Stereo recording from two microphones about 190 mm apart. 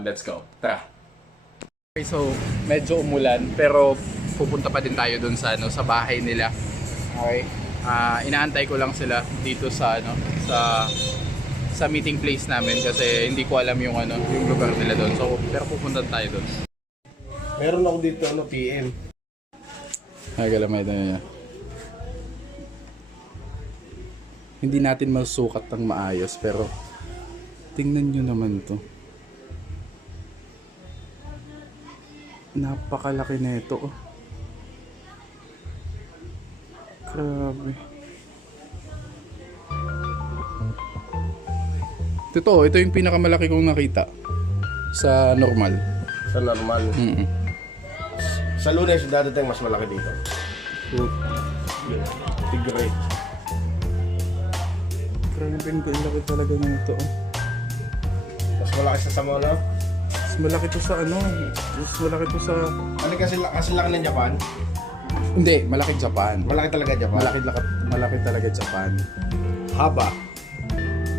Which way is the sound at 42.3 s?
60° right (ahead or behind).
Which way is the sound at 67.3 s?
20° right (ahead or behind).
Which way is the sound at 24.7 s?
35° right (ahead or behind).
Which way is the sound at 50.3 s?
Centre (ahead or behind).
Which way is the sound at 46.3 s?
15° left (ahead or behind).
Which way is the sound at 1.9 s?
5° left (ahead or behind).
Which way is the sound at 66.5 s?
35° left (ahead or behind).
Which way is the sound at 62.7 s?
Centre (ahead or behind).